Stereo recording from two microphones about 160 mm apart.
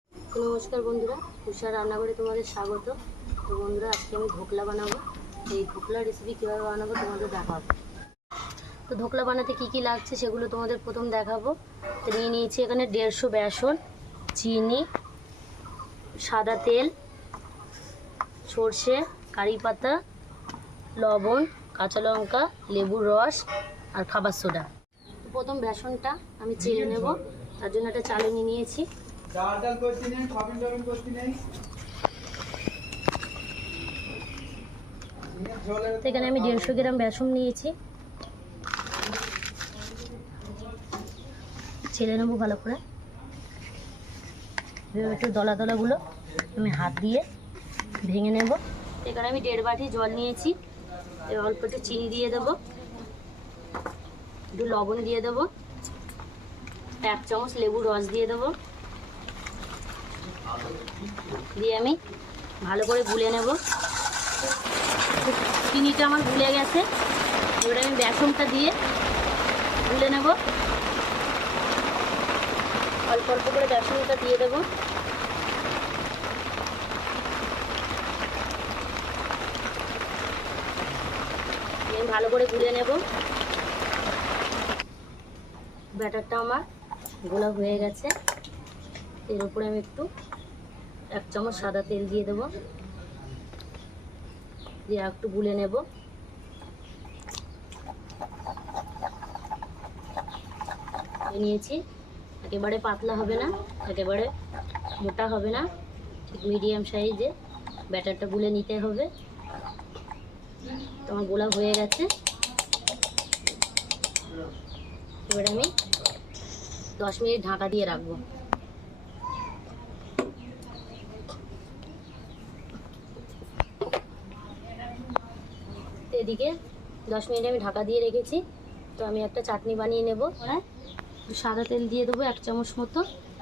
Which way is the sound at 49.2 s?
5° right (ahead or behind).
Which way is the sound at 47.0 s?
15° right (ahead or behind).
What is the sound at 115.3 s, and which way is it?
A woman's voice, 10° right (ahead or behind).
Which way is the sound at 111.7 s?
10° right (ahead or behind).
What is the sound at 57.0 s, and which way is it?
Speech, 10° right (ahead or behind).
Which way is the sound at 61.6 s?
Centre (ahead or behind).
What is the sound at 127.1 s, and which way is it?
A woman's voice, 5° right (ahead or behind).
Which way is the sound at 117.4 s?
5° right (ahead or behind).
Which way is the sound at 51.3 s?
10° right (ahead or behind).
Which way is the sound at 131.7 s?
25° left (ahead or behind).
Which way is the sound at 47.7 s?
15° right (ahead or behind).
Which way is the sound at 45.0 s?
15° right (ahead or behind).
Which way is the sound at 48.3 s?
20° right (ahead or behind).